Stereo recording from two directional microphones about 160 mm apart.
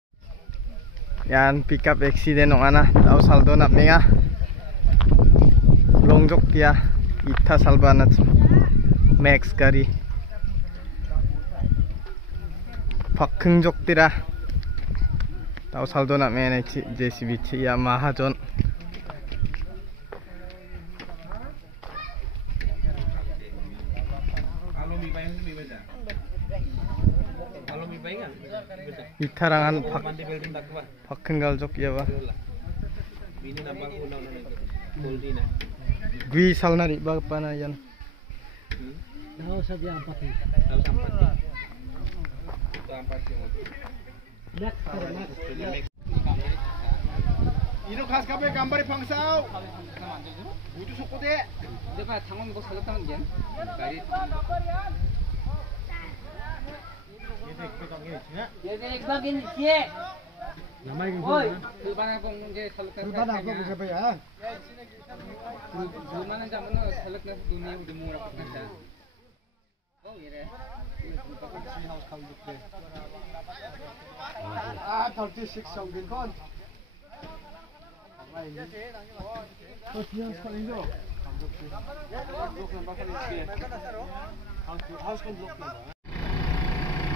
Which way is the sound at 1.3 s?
15° right (ahead or behind).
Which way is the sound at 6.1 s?
15° right (ahead or behind).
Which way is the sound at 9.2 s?
15° right (ahead or behind).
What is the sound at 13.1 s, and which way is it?
Speech, 20° right (ahead or behind).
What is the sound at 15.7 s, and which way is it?
Speech, 15° right (ahead or behind).